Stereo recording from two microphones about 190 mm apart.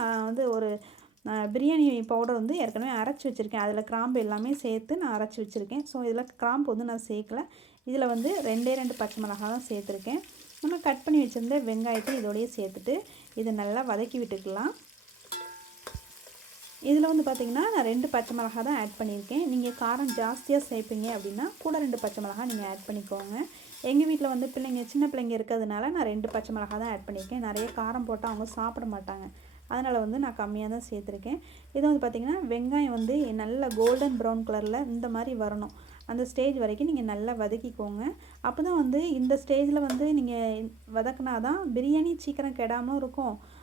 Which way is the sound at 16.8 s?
30° right (ahead or behind).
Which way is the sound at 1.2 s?
30° right (ahead or behind).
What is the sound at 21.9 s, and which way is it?
A woman's voice, 35° right (ahead or behind).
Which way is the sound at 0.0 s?
30° right (ahead or behind).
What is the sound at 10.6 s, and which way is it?
Stir, 30° right (ahead or behind).